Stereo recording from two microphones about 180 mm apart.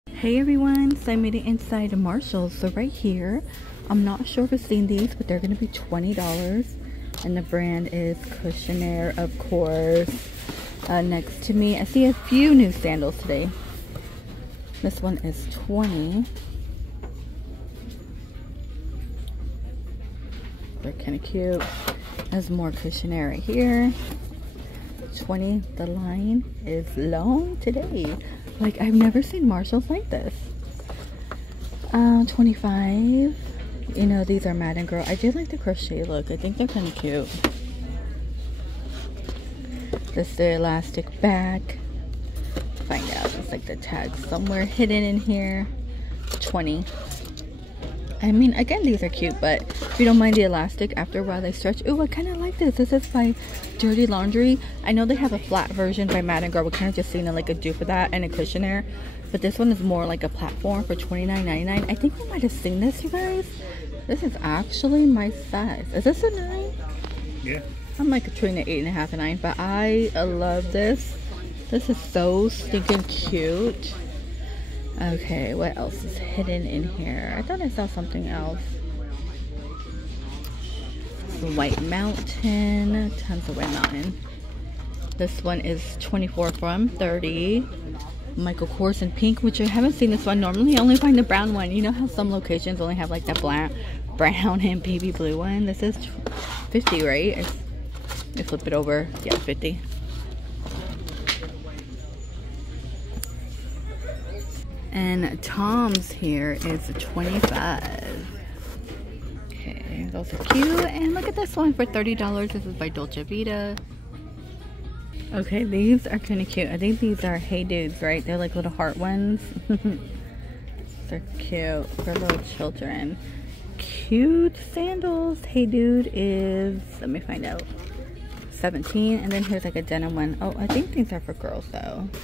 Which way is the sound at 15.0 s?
20° left (ahead or behind).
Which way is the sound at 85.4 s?
5° left (ahead or behind).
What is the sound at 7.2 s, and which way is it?
Speech, 10° left (ahead or behind).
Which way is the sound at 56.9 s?
10° left (ahead or behind).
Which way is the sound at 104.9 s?
10° left (ahead or behind).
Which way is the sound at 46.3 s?
10° left (ahead or behind).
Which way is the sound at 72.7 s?
20° left (ahead or behind).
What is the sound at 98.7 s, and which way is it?
Speech, 5° left (ahead or behind).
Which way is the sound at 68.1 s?
5° left (ahead or behind).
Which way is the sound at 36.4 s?
35° left (ahead or behind).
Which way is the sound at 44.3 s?
10° left (ahead or behind).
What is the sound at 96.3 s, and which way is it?
Chopping, 10° left (ahead or behind).